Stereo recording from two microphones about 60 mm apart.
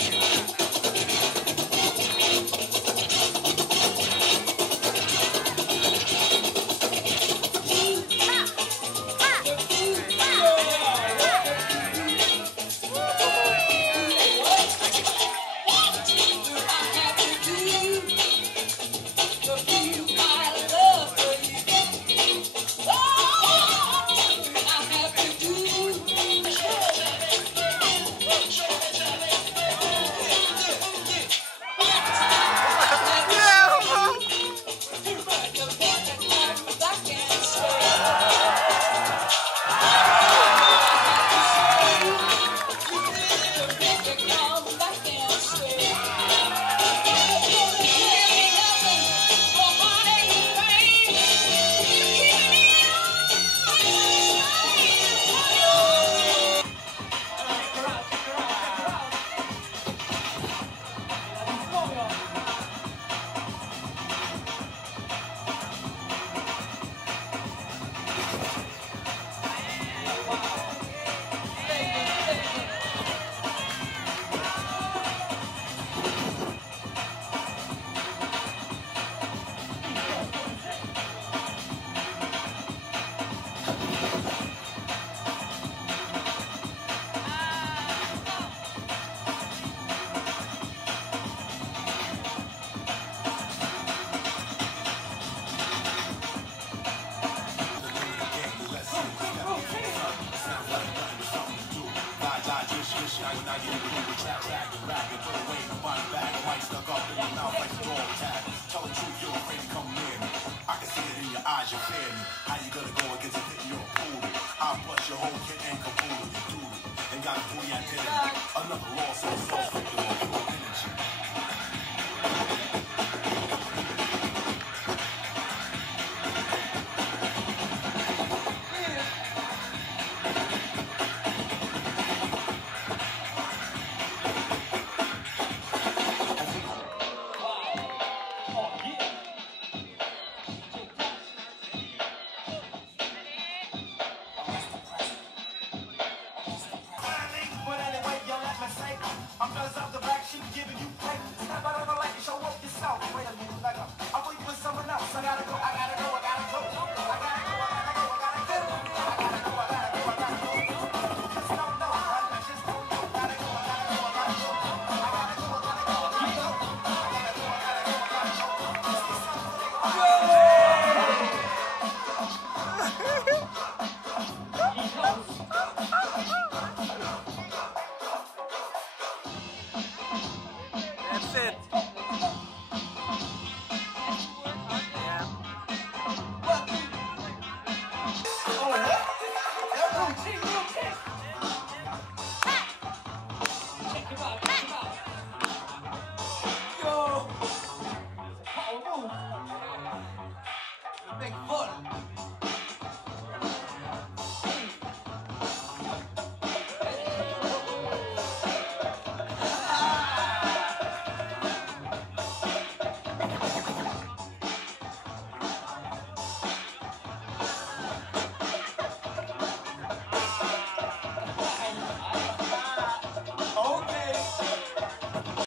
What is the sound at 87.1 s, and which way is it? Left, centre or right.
Music, centre.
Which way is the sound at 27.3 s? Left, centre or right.
Centre.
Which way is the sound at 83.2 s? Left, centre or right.
Right.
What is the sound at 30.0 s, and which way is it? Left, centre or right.
Music, centre.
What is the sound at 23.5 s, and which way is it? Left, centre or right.
Music, centre.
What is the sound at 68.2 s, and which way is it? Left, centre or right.
Vehicle, right.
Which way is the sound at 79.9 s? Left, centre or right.
Centre.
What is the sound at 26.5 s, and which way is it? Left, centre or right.
Music, centre.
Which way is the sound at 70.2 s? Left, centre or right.
Right.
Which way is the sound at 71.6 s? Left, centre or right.
Centre.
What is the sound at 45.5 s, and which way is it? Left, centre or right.
Music, centre.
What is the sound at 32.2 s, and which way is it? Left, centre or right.
Music, centre.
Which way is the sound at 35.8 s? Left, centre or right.
Centre.